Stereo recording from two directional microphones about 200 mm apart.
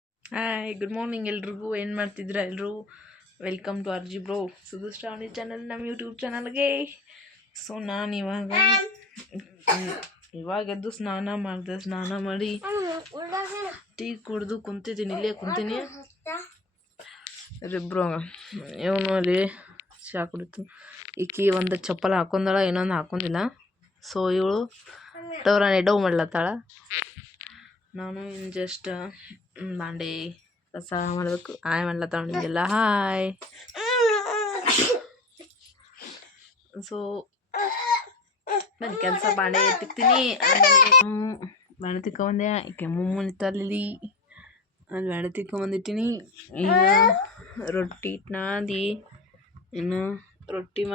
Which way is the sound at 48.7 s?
30° left (ahead or behind).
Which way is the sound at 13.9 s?
Centre (ahead or behind).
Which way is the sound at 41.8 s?
40° left (ahead or behind).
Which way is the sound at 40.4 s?
45° left (ahead or behind).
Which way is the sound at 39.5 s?
40° left (ahead or behind).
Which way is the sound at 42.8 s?
10° left (ahead or behind).